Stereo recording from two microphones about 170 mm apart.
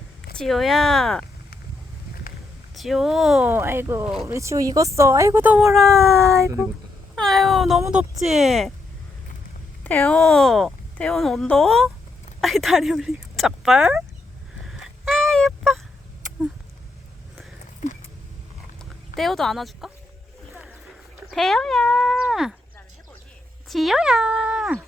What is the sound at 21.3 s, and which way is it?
Speech, centre (ahead or behind).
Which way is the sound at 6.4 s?
15° right (ahead or behind).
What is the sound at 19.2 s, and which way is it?
Speech, centre (ahead or behind).